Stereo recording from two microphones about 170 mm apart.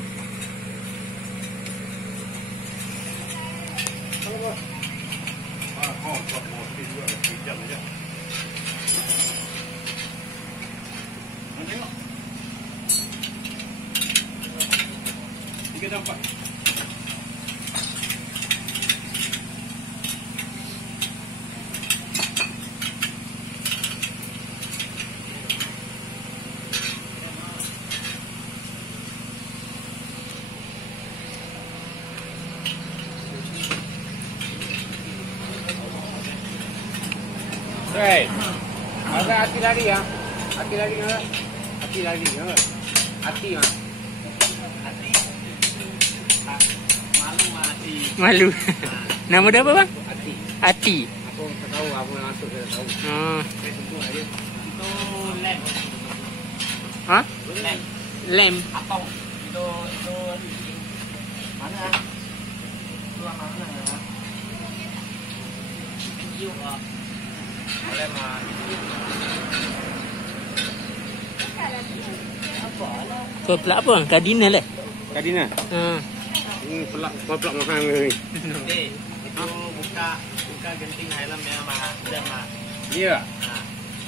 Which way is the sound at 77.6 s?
10° left (ahead or behind).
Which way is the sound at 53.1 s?
5° left (ahead or behind).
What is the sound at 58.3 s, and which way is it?
Speech, 30° left (ahead or behind).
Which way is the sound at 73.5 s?
40° left (ahead or behind).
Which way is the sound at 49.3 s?
20° left (ahead or behind).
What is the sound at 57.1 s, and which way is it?
Speech, 15° left (ahead or behind).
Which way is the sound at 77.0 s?
Centre (ahead or behind).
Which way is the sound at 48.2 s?
10° left (ahead or behind).